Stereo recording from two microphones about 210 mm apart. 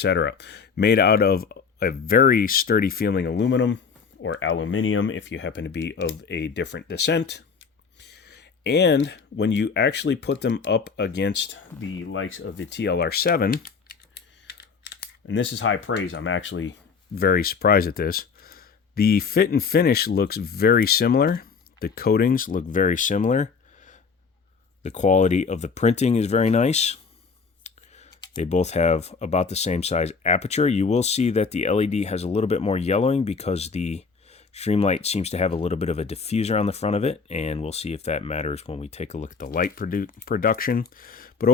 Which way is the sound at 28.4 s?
35° left (ahead or behind).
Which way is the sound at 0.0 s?
55° left (ahead or behind).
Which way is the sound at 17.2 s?
45° left (ahead or behind).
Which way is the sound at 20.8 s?
50° left (ahead or behind).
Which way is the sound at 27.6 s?
30° left (ahead or behind).